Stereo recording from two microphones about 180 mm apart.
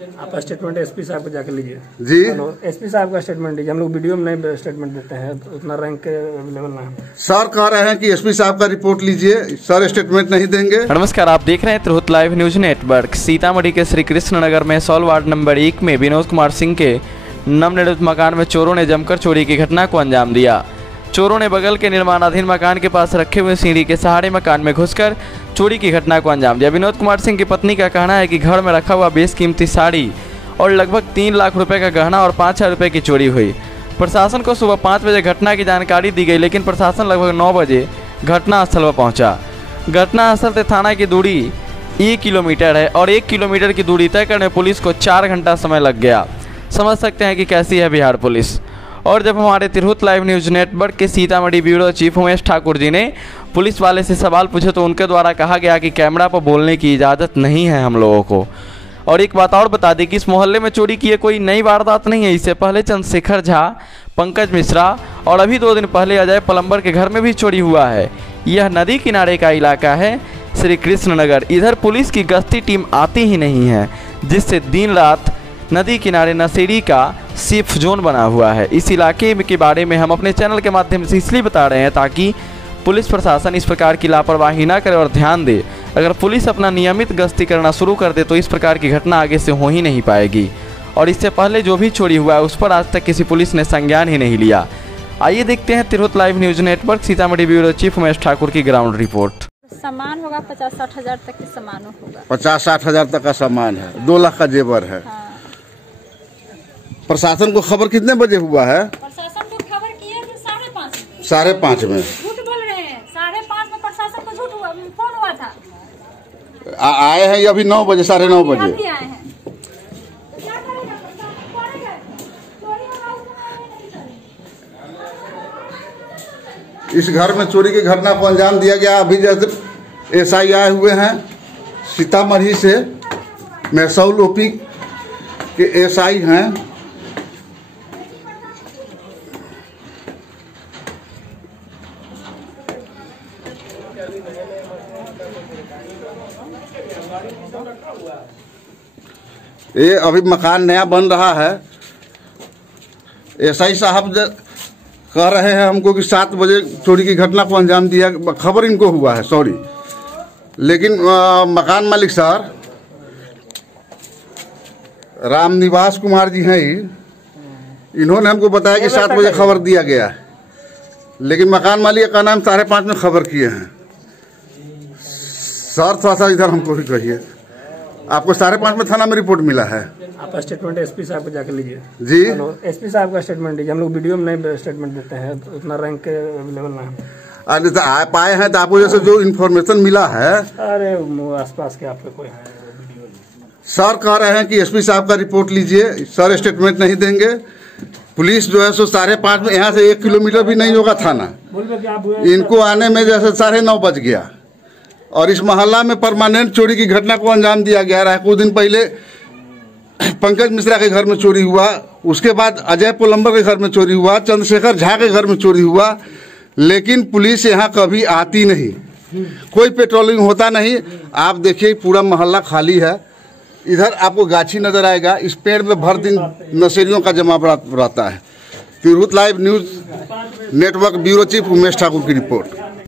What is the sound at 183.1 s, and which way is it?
A man's voice, centre (ahead or behind).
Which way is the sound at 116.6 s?
Centre (ahead or behind).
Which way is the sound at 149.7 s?
10° left (ahead or behind).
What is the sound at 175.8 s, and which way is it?
A man's voice, 15° left (ahead or behind).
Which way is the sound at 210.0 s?
5° left (ahead or behind).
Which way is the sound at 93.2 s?
Centre (ahead or behind).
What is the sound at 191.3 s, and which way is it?
A man's voice, 5° right (ahead or behind).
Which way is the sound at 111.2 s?
20° left (ahead or behind).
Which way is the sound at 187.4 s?
15° left (ahead or behind).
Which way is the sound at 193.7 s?
10° left (ahead or behind).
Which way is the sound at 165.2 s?
10° left (ahead or behind).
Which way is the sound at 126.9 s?
10° left (ahead or behind).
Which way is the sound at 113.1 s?
20° left (ahead or behind).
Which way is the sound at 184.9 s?
10° left (ahead or behind).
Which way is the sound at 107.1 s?
25° left (ahead or behind).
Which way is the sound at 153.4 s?
10° left (ahead or behind).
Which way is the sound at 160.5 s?
Centre (ahead or behind).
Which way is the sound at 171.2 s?
5° left (ahead or behind).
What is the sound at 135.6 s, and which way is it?
A man's voice, 10° left (ahead or behind).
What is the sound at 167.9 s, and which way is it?
A man's voice, 10° left (ahead or behind).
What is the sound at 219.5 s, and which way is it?
A man's voice, 5° right (ahead or behind).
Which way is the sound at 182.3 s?
15° right (ahead or behind).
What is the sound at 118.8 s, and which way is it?
A child's voice, 15° left (ahead or behind).